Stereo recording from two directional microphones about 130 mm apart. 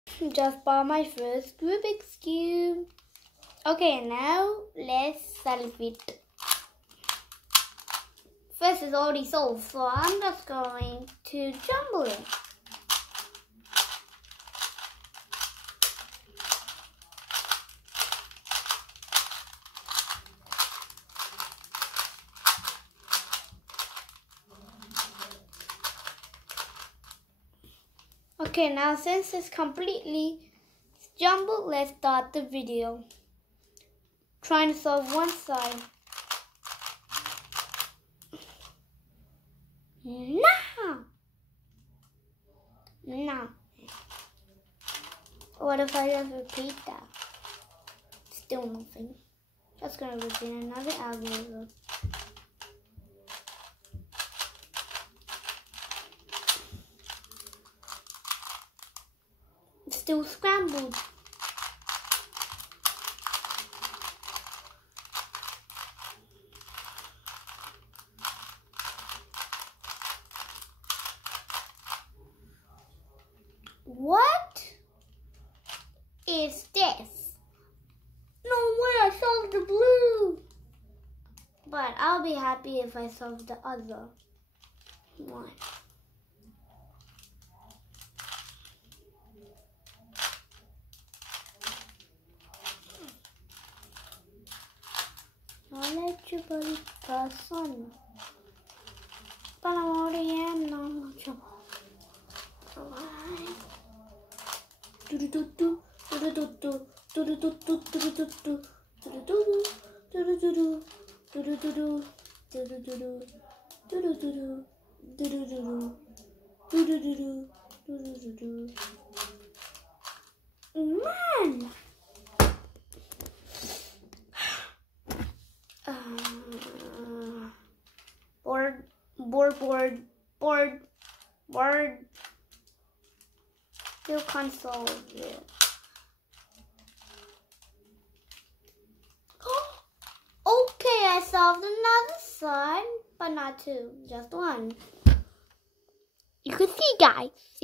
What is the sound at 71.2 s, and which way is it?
Typewriter, 20° left (ahead or behind).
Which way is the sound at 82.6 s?
15° left (ahead or behind).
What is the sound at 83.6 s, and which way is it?
A woman's voice, 20° right (ahead or behind).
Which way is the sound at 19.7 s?
35° left (ahead or behind).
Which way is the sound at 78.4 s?
20° left (ahead or behind).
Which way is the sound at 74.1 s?
20° left (ahead or behind).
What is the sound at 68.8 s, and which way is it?
Mechanisms, 20° left (ahead or behind).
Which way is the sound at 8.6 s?
10° left (ahead or behind).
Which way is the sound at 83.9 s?
5° left (ahead or behind).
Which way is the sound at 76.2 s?
15° left (ahead or behind).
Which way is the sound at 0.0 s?
5° right (ahead or behind).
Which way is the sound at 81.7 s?
15° left (ahead or behind).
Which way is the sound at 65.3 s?
20° left (ahead or behind).